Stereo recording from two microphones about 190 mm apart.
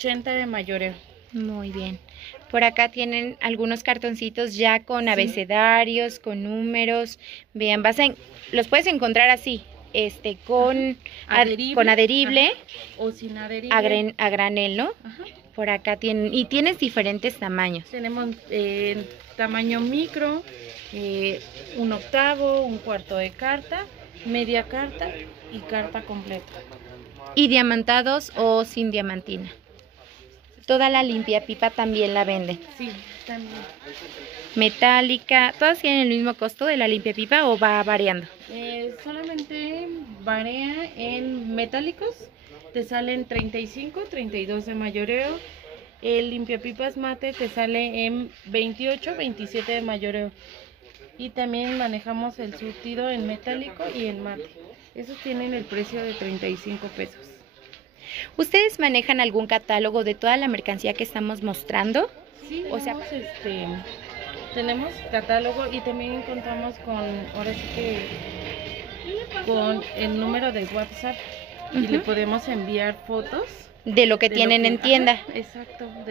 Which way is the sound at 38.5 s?
65° right (ahead or behind).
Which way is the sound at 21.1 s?
45° right (ahead or behind).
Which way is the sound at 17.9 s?
60° right (ahead or behind).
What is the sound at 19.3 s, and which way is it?
Speech, 55° right (ahead or behind).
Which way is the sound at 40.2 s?
80° right.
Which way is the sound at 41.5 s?
65° right (ahead or behind).